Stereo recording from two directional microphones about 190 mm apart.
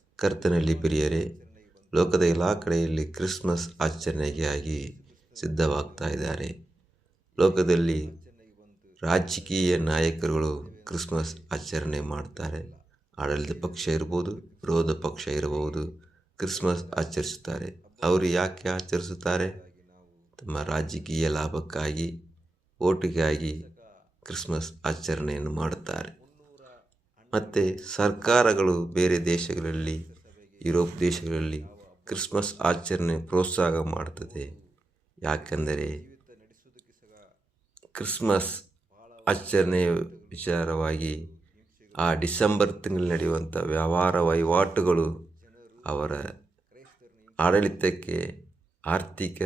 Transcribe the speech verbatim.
ಕರ್ತನಲ್ಲಿ ಪ್ರಿಯರೇ, ಲೋಕದ ಎಲ್ಲ ಕಡೆಯಲ್ಲಿ ಕ್ರಿಸ್ಮಸ್ ಆಚರಣೆಗಾಗಿ ಸಿದ್ಧವಾಗ್ತಾ ಇದ್ದಾರೆ. ಲೋಕದಲ್ಲಿ ರಾಜಕೀಯ ನಾಯಕರುಗಳು ಕ್ರಿಸ್ಮಸ್ ಆಚರಣೆ ಮಾಡ್ತಾರೆ. ಆಡಳಿತ ಪಕ್ಷ ಇರ್ಬೋದು, ವಿರೋಧ ಪಕ್ಷ ಇರಬಹುದು, ಕ್ರಿಸ್ಮಸ್ ಆಚರಿಸುತ್ತಾರೆ. ಅವರು ಯಾಕೆ ಆಚರಿಸುತ್ತಾರೆ? ತಮ್ಮ ರಾಜಕೀಯ ಲಾಭಕ್ಕಾಗಿ, ಓಟಿಗಾಗಿ ಕ್ರಿಸ್ಮಸ್ ಆಚರಣೆಯನ್ನು ಮಾಡುತ್ತಾರೆ. ಮತ್ತು ಸರ್ಕಾರಗಳು ಬೇರೆ ದೇಶಗಳಲ್ಲಿ, ಯುರೋಪ್ ದೇಶಗಳಲ್ಲಿ ಕ್ರಿಸ್ಮಸ್ ಆಚರಣೆ ಪ್ರೋತ್ಸಾಹ ಮಾಡ್ತದೆ. ಯಾಕೆಂದರೆ ಕ್ರಿಸ್ಮಸ್ ಆಚರಣೆಯ ವಿಚಾರವಾಗಿ ಆ ಡಿಸೆಂಬರ್ ತಿಂಗಳಲ್ಲಿ ನಡೆಯುವಂಥ ವ್ಯವಹಾರ ವಹಿವಾಟುಗಳು ಅವರ ಆಡಳಿತಕ್ಕೆ ಆರ್ಥಿಕ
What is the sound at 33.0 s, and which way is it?
Speech, 10° left (ahead or behind).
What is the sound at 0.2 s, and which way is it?
Speech, centre (ahead or behind).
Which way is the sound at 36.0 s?
45° right (ahead or behind).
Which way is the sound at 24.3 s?
5° left (ahead or behind).